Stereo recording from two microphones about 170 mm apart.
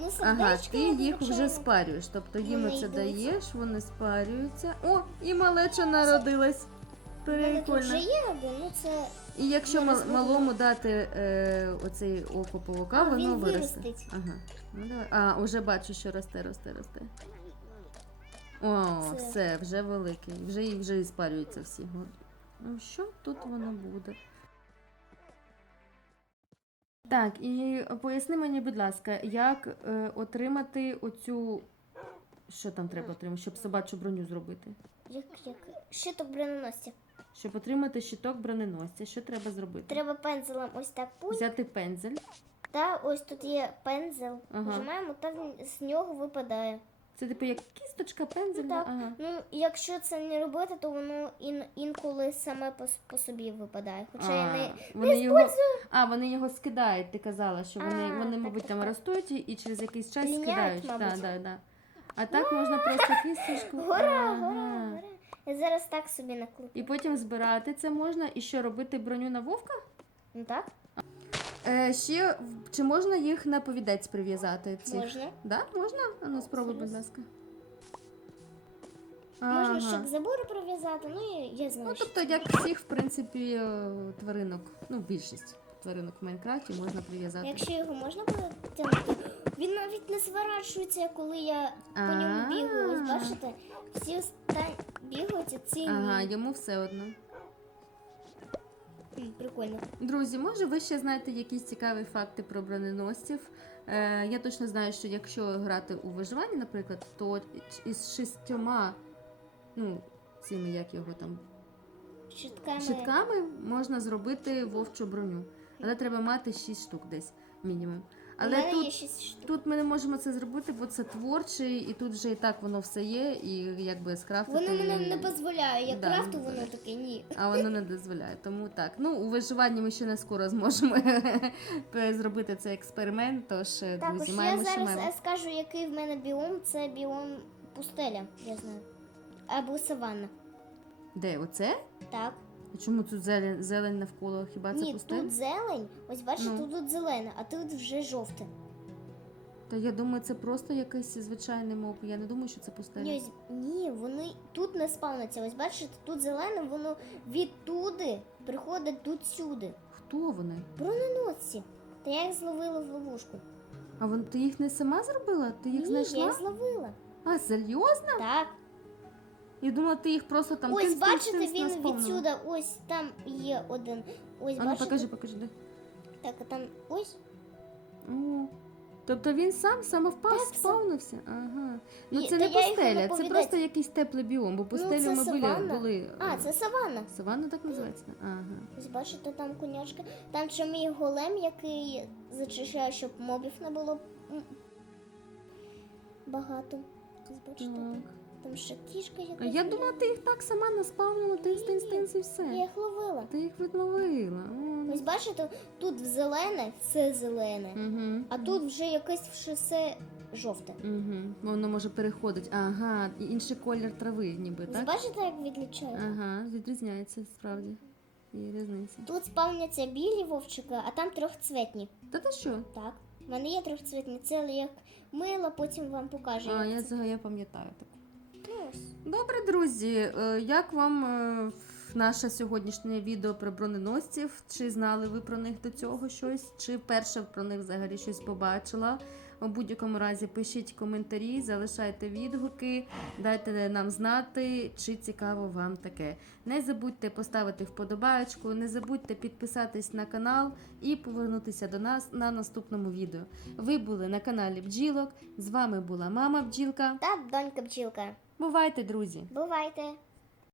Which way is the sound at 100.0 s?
65° right (ahead or behind).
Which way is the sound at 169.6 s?
60° right (ahead or behind).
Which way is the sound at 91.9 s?
60° right (ahead or behind).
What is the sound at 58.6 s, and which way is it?
Speech, 40° right (ahead or behind).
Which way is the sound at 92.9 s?
40° right (ahead or behind).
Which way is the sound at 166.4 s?
25° right (ahead or behind).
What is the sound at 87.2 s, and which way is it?
Speech, 60° right (ahead or behind).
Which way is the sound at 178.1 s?
60° right (ahead or behind).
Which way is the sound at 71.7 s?
55° right (ahead or behind).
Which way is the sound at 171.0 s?
30° right (ahead or behind).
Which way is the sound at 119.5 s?
70° right (ahead or behind).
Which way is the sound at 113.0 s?
75° right (ahead or behind).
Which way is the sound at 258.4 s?
35° right (ahead or behind).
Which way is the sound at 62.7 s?
15° right (ahead or behind).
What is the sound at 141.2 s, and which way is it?
Speech, 55° right (ahead or behind).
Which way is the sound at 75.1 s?
40° right (ahead or behind).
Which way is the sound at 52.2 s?
10° right (ahead or behind).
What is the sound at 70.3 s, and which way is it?
Speech, 15° right (ahead or behind).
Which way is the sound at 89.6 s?
40° right (ahead or behind).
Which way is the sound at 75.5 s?
55° right (ahead or behind).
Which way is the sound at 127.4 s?
65° right (ahead or behind).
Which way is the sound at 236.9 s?
70° right (ahead or behind).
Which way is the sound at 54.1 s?
60° right (ahead or behind).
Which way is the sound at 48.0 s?
40° right (ahead or behind).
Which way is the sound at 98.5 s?
Centre (ahead or behind).